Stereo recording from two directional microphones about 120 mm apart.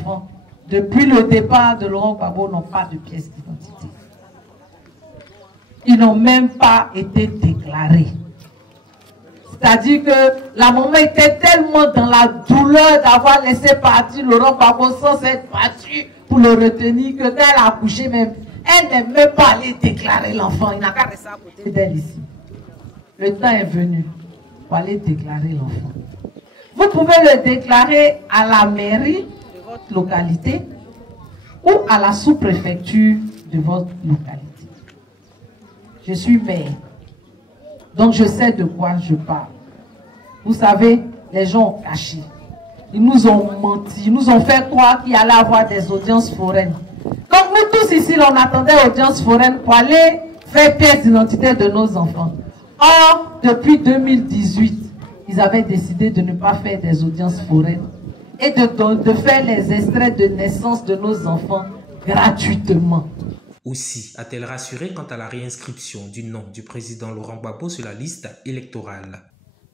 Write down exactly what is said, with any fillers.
Donc, depuis le départ de Laurent Gbagbo, n'ont pas de pièce d'identité. Ils n'ont même pas été déclarés. C'est-à-dire que la maman était tellement dans la douleur d'avoir laissé partir Laurent Gbagbo sans être battue pour le retenir que quand elle a accouché même, elle n'est même pas allée déclarer l'enfant. Il n'a qu'à rester à côté d'elle ici. Le temps est venu pour aller déclarer l'enfant. Vous pouvez le déclarer à la mairie de votre localité ou à la sous-préfecture de votre localité. Je suis maire, donc je sais de quoi je parle. Vous savez, les gens ont caché. Ils nous ont menti, ils nous ont fait croire qu'il allait avoir des audiences foraines. Donc nous tous ici, on attendait audiences foraines pour aller faire pièce d'identité de nos enfants. Or, depuis deux mille dix-huit, ils avaient décidé de ne pas faire des audiences foraines et de, de, de faire les extraits de naissance de nos enfants gratuitement. Aussi a-t-elle rassuré quant à la réinscription du nom du président Laurent Gbagbo sur la liste électorale.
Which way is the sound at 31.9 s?
35° right (ahead or behind).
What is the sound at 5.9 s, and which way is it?
A man's voice, 45° right (ahead or behind).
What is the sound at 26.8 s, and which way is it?
A woman's voice, 40° right (ahead or behind).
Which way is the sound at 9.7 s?
35° right (ahead or behind).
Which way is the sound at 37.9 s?
35° right (ahead or behind).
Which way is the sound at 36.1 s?
35° right (ahead or behind).